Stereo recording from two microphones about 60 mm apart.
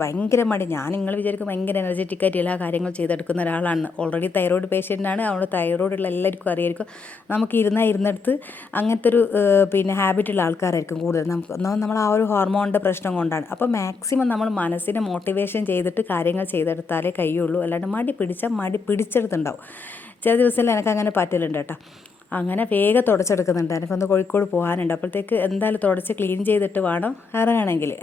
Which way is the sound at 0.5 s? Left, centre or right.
Left.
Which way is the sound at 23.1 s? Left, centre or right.
Left.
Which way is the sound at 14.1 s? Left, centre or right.
Centre.